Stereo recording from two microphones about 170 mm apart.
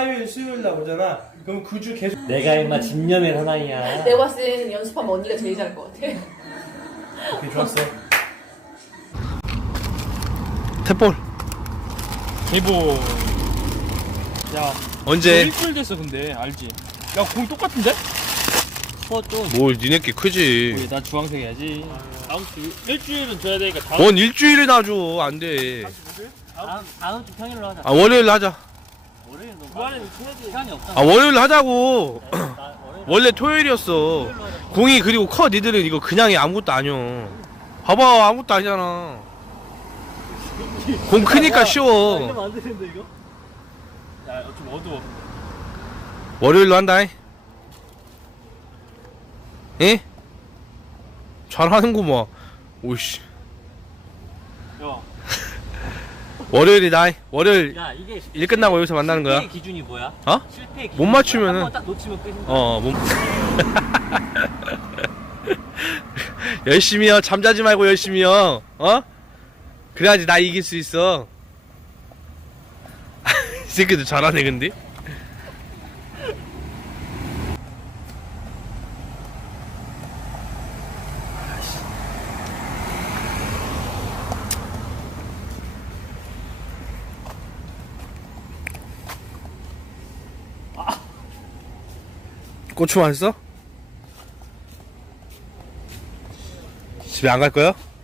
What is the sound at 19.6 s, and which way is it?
Speech, 10° left (ahead or behind).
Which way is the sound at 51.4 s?
Centre (ahead or behind).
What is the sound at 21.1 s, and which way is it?
Speech, 35° right (ahead or behind).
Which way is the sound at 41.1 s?
Centre (ahead or behind).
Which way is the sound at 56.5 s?
Centre (ahead or behind).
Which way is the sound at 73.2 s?
Centre (ahead or behind).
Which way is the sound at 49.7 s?
Centre (ahead or behind).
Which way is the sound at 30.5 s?
Centre (ahead or behind).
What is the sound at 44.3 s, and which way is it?
Speech, 5° right (ahead or behind).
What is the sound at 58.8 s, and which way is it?
A man's voice, 5° right (ahead or behind).